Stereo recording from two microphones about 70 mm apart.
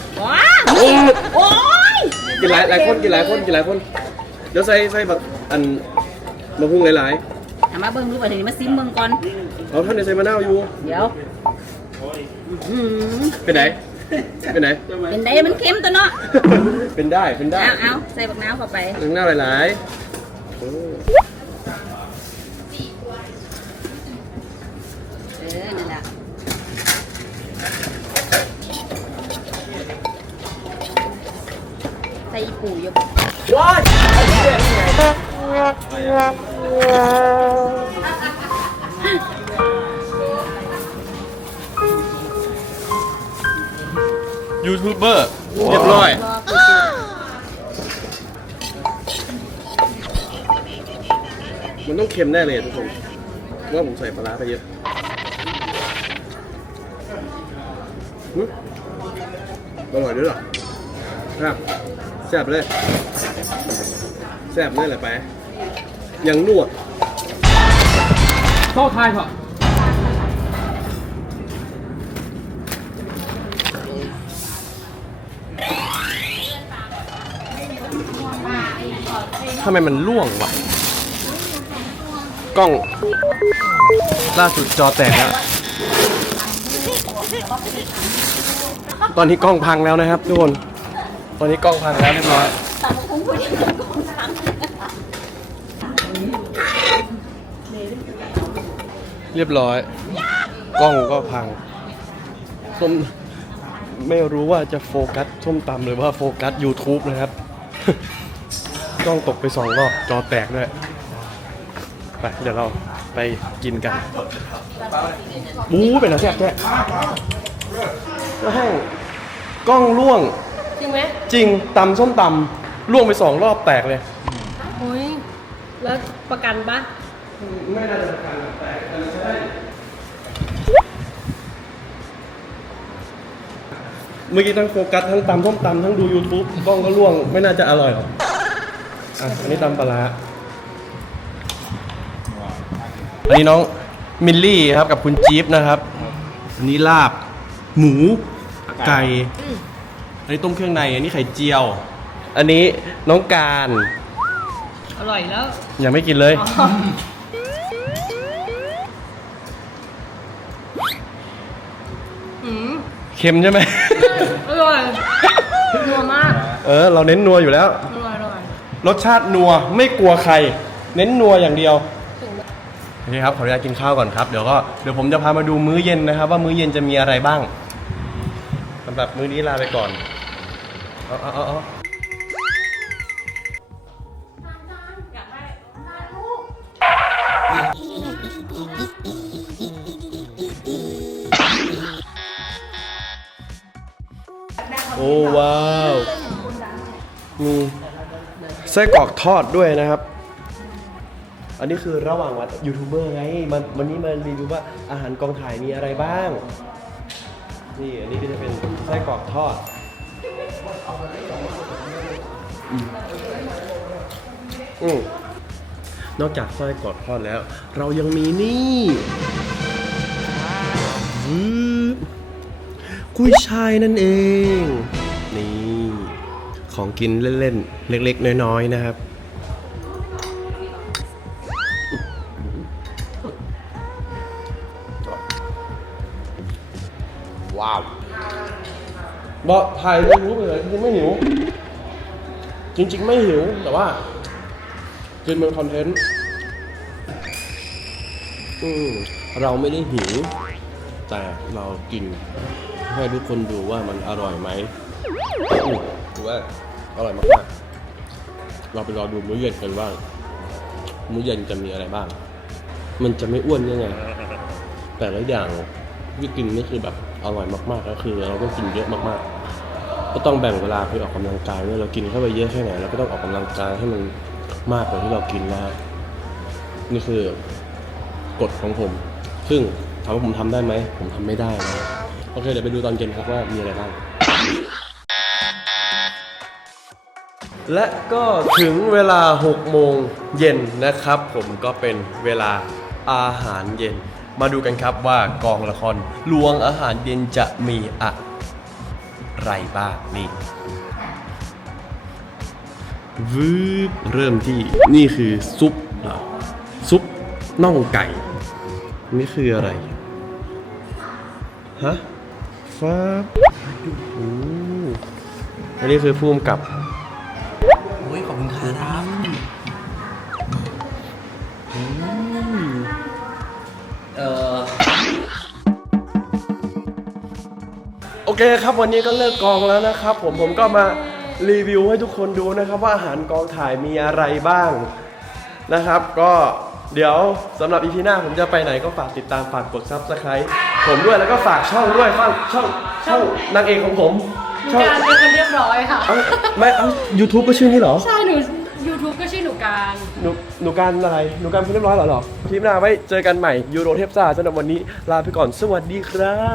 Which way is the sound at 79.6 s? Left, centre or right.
Centre.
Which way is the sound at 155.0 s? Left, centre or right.
Left.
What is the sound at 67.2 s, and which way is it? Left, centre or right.
Music, centre.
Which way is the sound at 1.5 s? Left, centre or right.
Centre.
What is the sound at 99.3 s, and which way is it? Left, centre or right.
Speech, centre.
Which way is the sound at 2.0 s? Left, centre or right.
Centre.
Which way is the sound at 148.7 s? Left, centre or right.
Centre.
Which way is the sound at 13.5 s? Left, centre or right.
Centre.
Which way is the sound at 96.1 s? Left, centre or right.
Centre.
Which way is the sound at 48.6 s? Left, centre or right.
Centre.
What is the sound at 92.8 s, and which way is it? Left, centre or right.
Speech, left.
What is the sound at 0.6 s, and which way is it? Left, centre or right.
Goat, centre.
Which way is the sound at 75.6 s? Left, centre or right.
Centre.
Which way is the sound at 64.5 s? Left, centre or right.
Centre.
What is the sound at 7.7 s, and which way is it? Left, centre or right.
A woman's voice, right.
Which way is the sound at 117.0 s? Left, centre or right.
Centre.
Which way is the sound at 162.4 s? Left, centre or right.
Centre.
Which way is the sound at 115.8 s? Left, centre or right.
Centre.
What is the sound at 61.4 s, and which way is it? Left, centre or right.
Speech, centre.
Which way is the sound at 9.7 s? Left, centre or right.
Centre.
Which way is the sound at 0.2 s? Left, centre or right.
Centre.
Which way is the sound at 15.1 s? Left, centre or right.
Right.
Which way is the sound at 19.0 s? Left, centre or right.
Centre.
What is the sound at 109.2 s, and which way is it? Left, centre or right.
Speech, centre.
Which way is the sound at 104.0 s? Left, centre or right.
Centre.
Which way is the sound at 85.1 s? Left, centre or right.
Centre.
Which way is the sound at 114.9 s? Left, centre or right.
Left.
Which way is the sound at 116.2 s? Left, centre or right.
Left.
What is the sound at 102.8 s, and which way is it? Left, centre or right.
Speech, right.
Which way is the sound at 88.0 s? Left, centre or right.
Centre.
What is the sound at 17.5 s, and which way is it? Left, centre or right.
A woman's voice, right.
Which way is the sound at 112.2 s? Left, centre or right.
Centre.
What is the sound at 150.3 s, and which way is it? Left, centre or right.
A man's voice, centre.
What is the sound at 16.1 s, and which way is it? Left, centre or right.
Speech, centre.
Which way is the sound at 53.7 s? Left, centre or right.
Centre.